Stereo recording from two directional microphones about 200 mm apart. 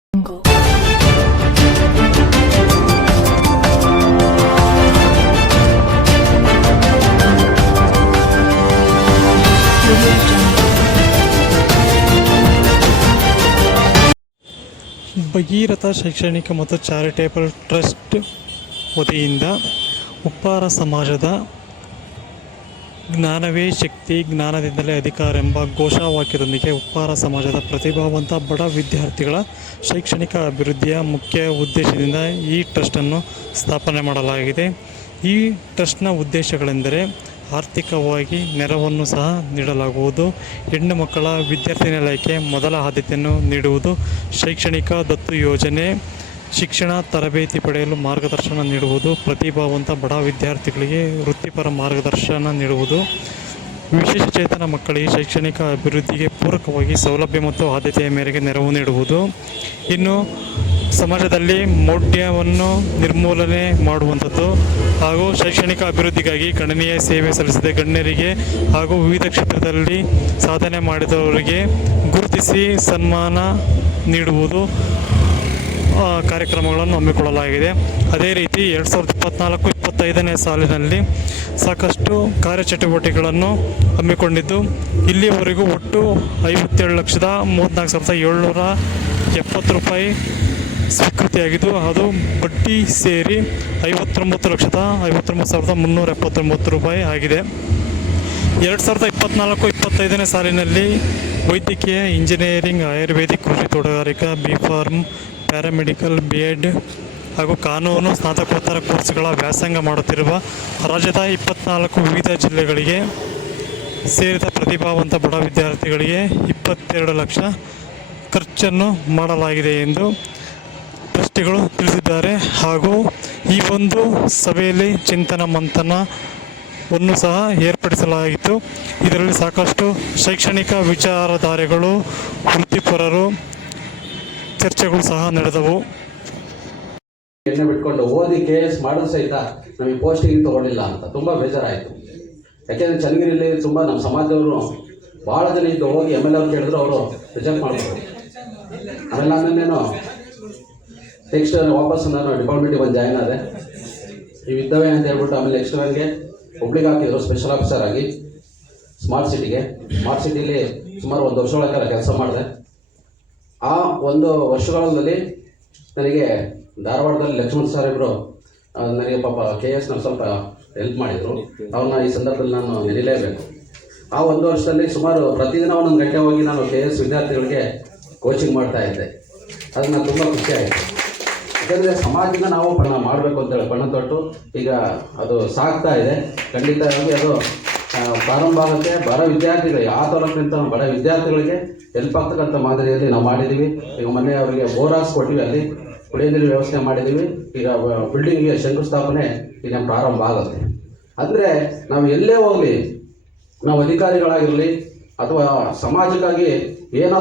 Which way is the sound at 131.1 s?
55° left (ahead or behind).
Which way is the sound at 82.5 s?
60° left (ahead or behind).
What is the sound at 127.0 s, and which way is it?
A man's voice, 55° left (ahead or behind).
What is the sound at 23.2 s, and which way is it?
Speech, 45° left (ahead or behind).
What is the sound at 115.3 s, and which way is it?
A man's voice, 55° left (ahead or behind).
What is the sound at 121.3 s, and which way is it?
A man's voice, 60° left (ahead or behind).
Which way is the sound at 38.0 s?
50° left (ahead or behind).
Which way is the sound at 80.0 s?
55° left (ahead or behind).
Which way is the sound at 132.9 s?
55° left (ahead or behind).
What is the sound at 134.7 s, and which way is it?
A man's voice, 60° left (ahead or behind).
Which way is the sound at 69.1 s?
55° left (ahead or behind).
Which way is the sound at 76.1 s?
55° left (ahead or behind).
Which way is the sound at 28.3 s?
45° left (ahead or behind).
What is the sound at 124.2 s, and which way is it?
A man's voice, 60° left (ahead or behind).